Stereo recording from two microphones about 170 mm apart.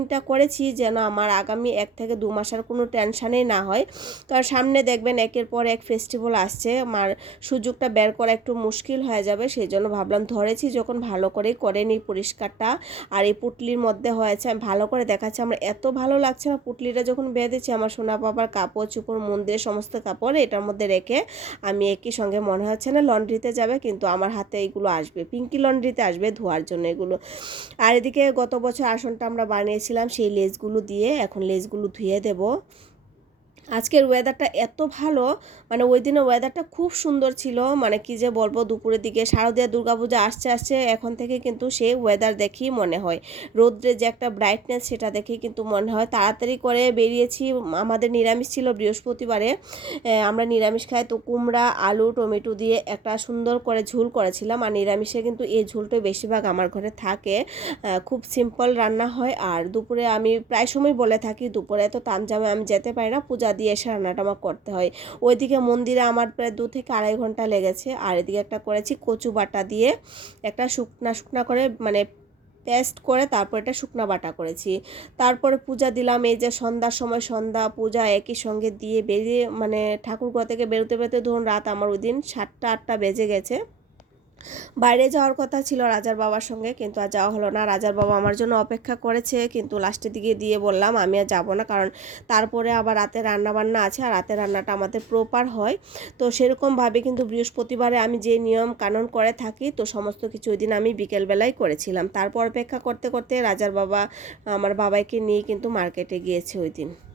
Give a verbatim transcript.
এটা করেছি যেন আমার আগামী এক থেকে দু মাসের কোনো টেনশানেই না হয়, কারণ সামনে দেখবেন একের পর এক ফেস্টিভ্যাল আসছে, আমার সুযোগটা বের করা একটু মুশকিল হয়ে যাবে, সেই জন্য ভাবলাম ধরেছি যখন ভালো করেই করে নিই পরিষ্কারটা। আর এই পুটলির মধ্যে হয়েছে আমি ভালো করে দেখাচ্ছি, আমার এত ভালো লাগছে না পুটলিটা যখন বেঁধেছি, আমার সোনা বাবার কাপড় চোপড় মন্দিরের সমস্ত কাপড় এটার মধ্যে রেখে আমি একই সঙ্গে মনে হচ্ছে না লন্ড্রিতে যাবে, কিন্তু আমার হাতে এইগুলো আসবে, পিঙ্কি লন্ড্রিতে আসবে ধোয়ার জন্য এগুলো। আর এদিকে গত বছর আসনটা আমরা বানিয়েছিলাম সেই লেসগুলো দিয়ে এখন লেসগুলো ধুয়ে দেব। আজকের ওয়েদারটা এত ভালো, মানে ওই দিনের ওয়েদারটা খুব সুন্দর ছিল, মানে কি যে বলবো, দুপুরের দিকে শারদীয়া দুর্গাপূজা আসছে আসছে এখন থেকে কিন্তু সেই ওয়েদার দেখেই মনে হয়, রৌদ্রের যে একটা ব্রাইটনেস সেটা দেখেই কিন্তু মনে হয়। তাড়াতাড়ি করে বেরিয়েছি, আমাদের নিরামিষ ছিল বৃহস্পতিবারে, আমরা নিরামিষ খাই, তো কুমড়া আলু টমেটো দিয়ে একটা সুন্দর করে ঝোল করেছিলাম। আর নিরামিষে কিন্তু এই ঝোলটাই বেশিরভাগ আমার ঘরে থাকে, খুব সিম্পল রান্না হয়। আর দুপুরে আমি প্রায় সময় বলে থাকি দুপুরে তো তামজামে আমি যেতে পারি না, পূজা দিয়ে এসে রান্নাটা আমার করতে হয়। ওইদিকে মন্দিরে আমার প্রায় দু থেকে আড়াই ঘন্টা লেগেছে। আর এদিকে একটা করেছি কচু বাটা দিয়ে একটা শুকনা শুকনা করে মানে পেস্ট করে তারপর এটা শুকনা বাটা করেছি। তারপরে পূজা দিলাম, এই যে সন্ধ্যার সময় সন্ধ্যা পূজা একই সঙ্গে দিয়ে বেরিয়ে মানে ঠাকুরঘর থেকে বেরোতে বেরোতে ধরুন রাত আমার ওই দিন সাতটা আটটা বেজে গেছে। বাইরে যাওয়ার কথা ছিল রাজার বাবার সঙ্গে, কিন্তু আর যাওয়া হলো না। রাজার বাবা আমার জন্য অপেক্ষা করেছে, কিন্তু লাস্টের দিকে দিয়ে বললাম আমি আর যাবো না, কারণ তারপরে আবার রাতে রান্না বান্না আছে, আর রাতে রান্নাটা আমাদের প্রপার হয়। তো সেরকমভাবে কিন্তু বৃহস্পতিবারে আমি যে নিয়ম কানুন করে থাকি তো সমস্ত কিছু ওই দিন আমি বিকেলবেলায় করেছিলাম। তারপর অপেক্ষা করতে করতে রাজার বাবা আমার বাবাইকে নিয়ে কিন্তু মার্কেটে গিয়েছে ওই দিন।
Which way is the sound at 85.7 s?
45° right (ahead or behind).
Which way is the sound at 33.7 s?
40° right (ahead or behind).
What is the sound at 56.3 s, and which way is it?
Speech, 50° right (ahead or behind).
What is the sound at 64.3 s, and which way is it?
A woman's voice, 35° right (ahead or behind).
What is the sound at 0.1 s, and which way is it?
A woman's voice, 35° right (ahead or behind).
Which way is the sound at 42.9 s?
40° right (ahead or behind).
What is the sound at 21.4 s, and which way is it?
A woman's voice, 40° right (ahead or behind).